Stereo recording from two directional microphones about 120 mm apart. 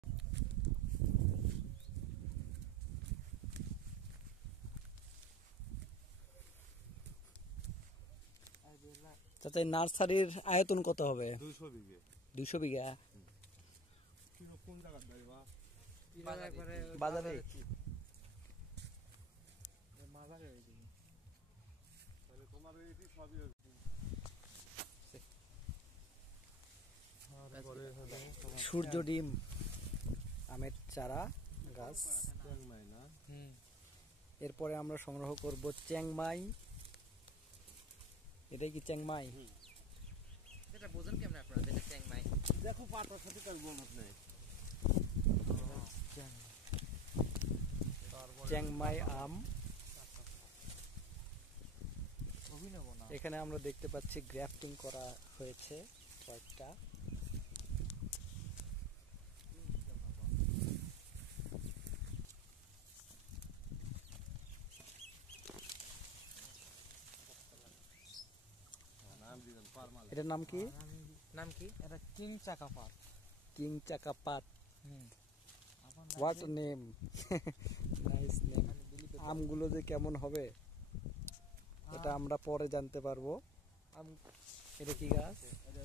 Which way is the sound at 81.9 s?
35° left (ahead or behind).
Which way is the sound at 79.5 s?
20° left (ahead or behind).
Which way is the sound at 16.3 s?
Centre (ahead or behind).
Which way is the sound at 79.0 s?
35° left (ahead or behind).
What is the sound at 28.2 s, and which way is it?
Speech, 50° left (ahead or behind).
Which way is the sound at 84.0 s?
5° left (ahead or behind).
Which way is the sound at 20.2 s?
80° right.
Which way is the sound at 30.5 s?
20° left (ahead or behind).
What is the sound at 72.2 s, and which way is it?
Speech, 30° left (ahead or behind).